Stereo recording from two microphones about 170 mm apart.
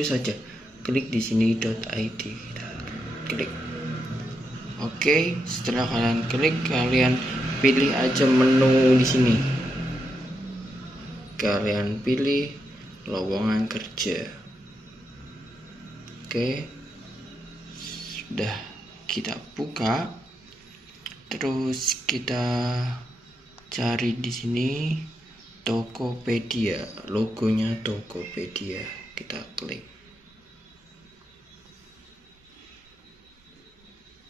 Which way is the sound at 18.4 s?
5° left (ahead or behind).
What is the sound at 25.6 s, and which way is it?
Speech, centre (ahead or behind).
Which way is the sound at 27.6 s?
30° right (ahead or behind).